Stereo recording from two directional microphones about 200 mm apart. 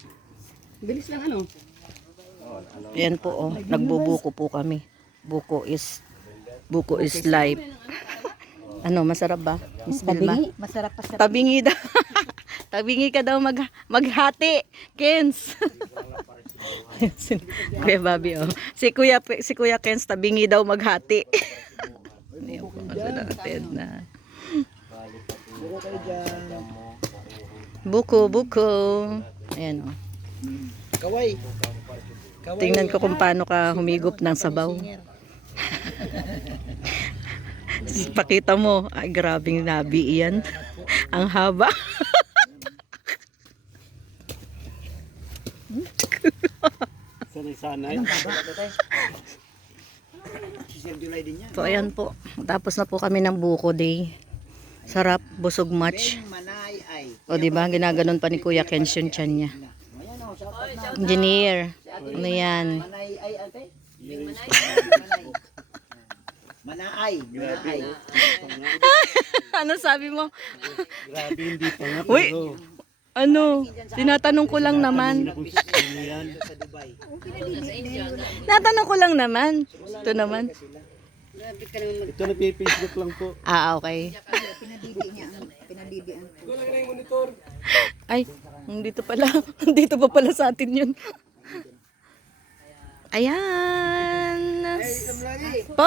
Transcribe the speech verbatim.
Bilis lang ano? Yan po oh, nagbubuko po kami. Buko is buko is life. Ano, masarap ba? Miss Vilma? Tabingi, masarap pa sa tabingi daw. Tabingi ka daw mag maghati, Kens. Kuya Bobby oh. Si Kuya si Kuya Kens tabingi daw maghati. Niyo po natin na. Buko, buko. Ayan oh. Kaway. Tingnan ko kung paano ka humigop ng sabaw. Pakita mo. Ay, grabing nabi yan. Ang haba. Sanay-sanay. So, ayan po. Tapos na po kami ng buko day. Sarap, busog match. O, diba? Ginaganon pa ni Kuya Kens yung tiyan niya. Engineer. Ano yan? Manaay. Manaay. Ano sabi mo? Grabe, hindi pa nga. Uy, ano? Tinatanong ko lang naman. Natanong ko lang naman. Ito naman. Ito na Facebook lang po. Ah, okay. Pinadidian niya. Pinadidian. Wala na yung monitor. Ay, dito pala. Dito pa pala sa atin yun. Ayan.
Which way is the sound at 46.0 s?
5° left (ahead or behind).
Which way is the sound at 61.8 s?
25° left (ahead or behind).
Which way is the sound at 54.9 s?
10° left (ahead or behind).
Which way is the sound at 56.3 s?
50° left (ahead or behind).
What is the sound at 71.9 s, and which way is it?
Speech, 5° left (ahead or behind).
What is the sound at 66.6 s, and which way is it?
Speech, 45° left (ahead or behind).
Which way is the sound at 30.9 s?
50° left (ahead or behind).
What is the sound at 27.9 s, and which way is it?
Speech, centre (ahead or behind).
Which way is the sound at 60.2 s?
25° left (ahead or behind).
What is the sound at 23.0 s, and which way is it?
Speech, 5° right (ahead or behind).